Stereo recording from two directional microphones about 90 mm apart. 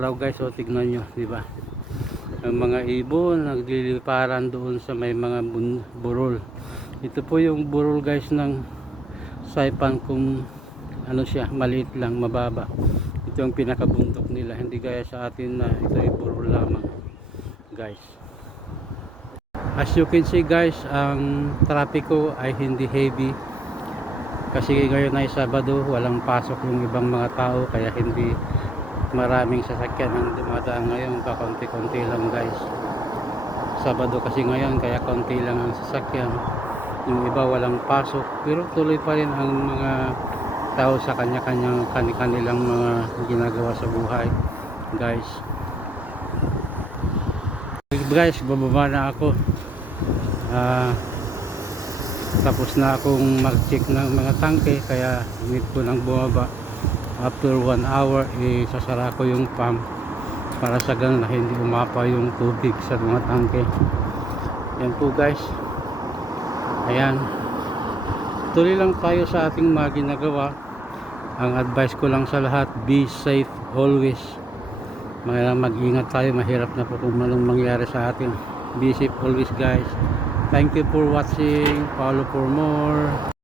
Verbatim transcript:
Araw guys, so tignan nyo, di ba? Ang mga ibon nagliliparan doon sa may mga burol. Ito po yung burol guys ng Saipan, kung ano siya, maliit lang, mababa. Ito yung pinakabundok nila, hindi gaya sa atin na ito ay burol lamang guys. As you can see guys, ang trapiko ay hindi heavy kasi ngayon ay Sabado, walang pasok yung ibang mga tao, kaya hindi maraming sasakyan ang dumadaan ngayon, kakunti-kunti lang guys. Sabado kasi ngayon, kaya konti lang ang sasakyan, yung iba walang pasok, pero tuloy pa rin ang mga tao sa kanya-kanyang kanilang mga ginagawa sa buhay guys. Guys, bababa na ako, uh, tapos na akong mag-check ng mga tangke, kaya need ko nang bumaba. After one hour, eh, sasara ko yung pump para sa ganun na hindi umapa yung tubig sa mga tangke. Yan po guys. Ayan. Tuloy lang tayo sa ating mga ginagawa. Ang advice ko lang sa lahat, be safe always. Mag-ingat tayo, mahirap na po kung anong mangyari sa atin. Be safe always guys. Thank you for watching. Follow for more.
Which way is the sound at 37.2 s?
10° left (ahead or behind).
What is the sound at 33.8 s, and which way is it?
Speech, centre (ahead or behind).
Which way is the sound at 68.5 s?
Centre (ahead or behind).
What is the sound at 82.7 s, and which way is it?
Speech, 55° right (ahead or behind).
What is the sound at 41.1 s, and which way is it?
Speech, 5° left (ahead or behind).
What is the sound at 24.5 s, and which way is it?
Speech, 5° left (ahead or behind).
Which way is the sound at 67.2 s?
55° right (ahead or behind).